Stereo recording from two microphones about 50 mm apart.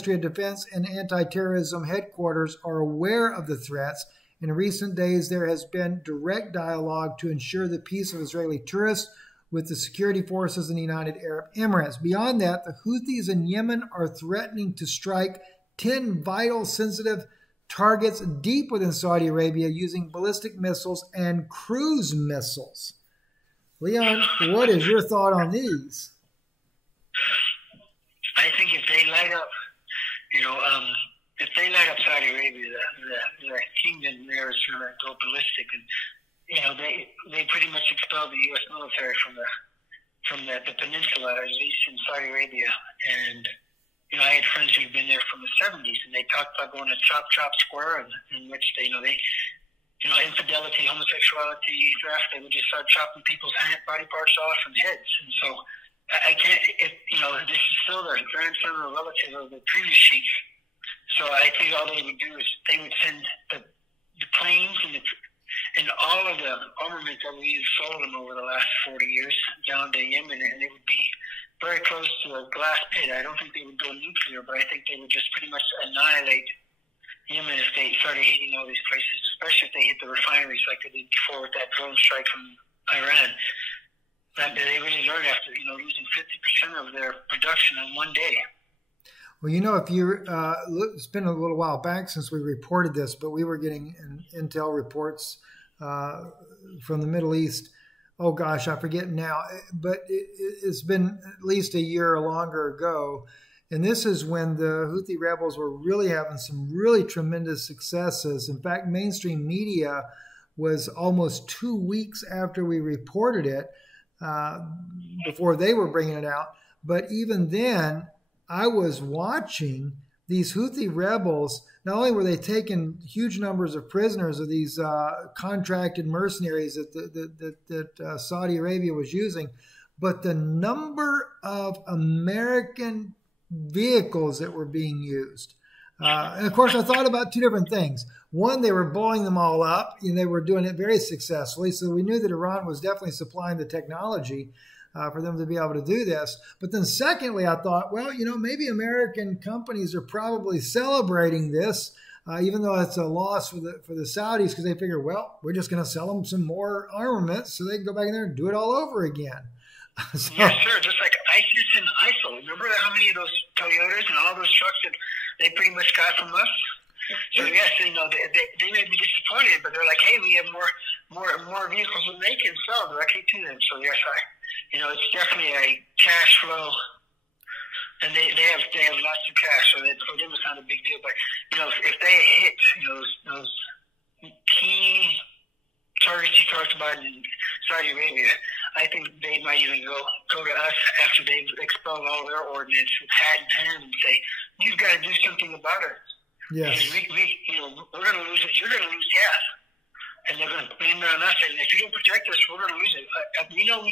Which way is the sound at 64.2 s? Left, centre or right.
Centre.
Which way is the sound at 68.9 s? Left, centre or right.
Left.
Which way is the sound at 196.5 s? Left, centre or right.
Centre.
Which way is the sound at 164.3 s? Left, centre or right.
Left.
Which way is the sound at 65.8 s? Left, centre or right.
Centre.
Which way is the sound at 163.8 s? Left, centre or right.
Centre.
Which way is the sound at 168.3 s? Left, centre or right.
Left.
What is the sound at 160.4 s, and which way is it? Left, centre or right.
A man's voice, centre.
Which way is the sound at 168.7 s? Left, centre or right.
Centre.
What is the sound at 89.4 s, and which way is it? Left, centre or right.
Speech, centre.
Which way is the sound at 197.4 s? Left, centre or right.
Left.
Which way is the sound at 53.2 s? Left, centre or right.
Left.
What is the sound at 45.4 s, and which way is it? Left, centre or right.
A man's voice, left.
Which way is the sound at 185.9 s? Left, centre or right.
Left.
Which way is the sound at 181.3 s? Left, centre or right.
Left.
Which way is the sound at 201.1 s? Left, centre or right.
Left.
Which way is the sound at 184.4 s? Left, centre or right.
Centre.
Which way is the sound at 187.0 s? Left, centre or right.
Left.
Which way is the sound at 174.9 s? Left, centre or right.
Centre.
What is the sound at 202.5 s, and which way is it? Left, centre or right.
A man's voice, left.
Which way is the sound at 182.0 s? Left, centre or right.
Centre.